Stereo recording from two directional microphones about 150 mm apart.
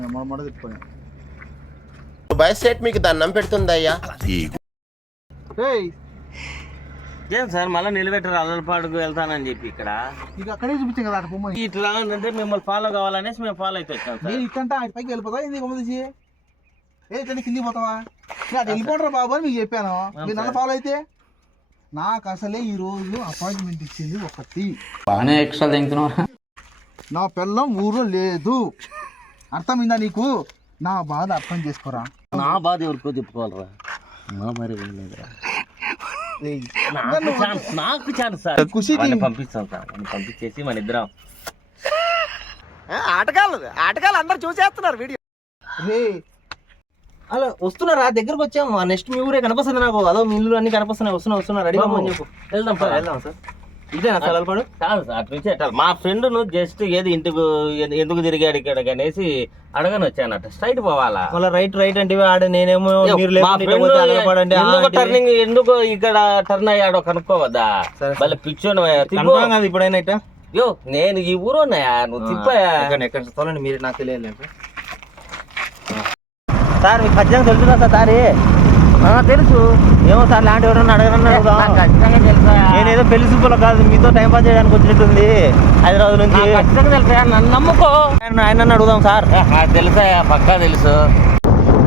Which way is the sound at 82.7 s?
Centre (ahead or behind).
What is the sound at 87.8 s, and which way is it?
Speech, 40° left (ahead or behind).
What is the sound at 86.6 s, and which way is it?
Speech, 30° left (ahead or behind).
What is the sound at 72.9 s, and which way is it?
Speech, centre (ahead or behind).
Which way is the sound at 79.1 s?
15° left (ahead or behind).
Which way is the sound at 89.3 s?
50° left (ahead or behind).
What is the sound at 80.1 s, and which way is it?
Speech, 10° right (ahead or behind).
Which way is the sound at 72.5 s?
15° right (ahead or behind).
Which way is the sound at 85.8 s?
10° right (ahead or behind).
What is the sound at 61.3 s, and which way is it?
Speech, 15° left (ahead or behind).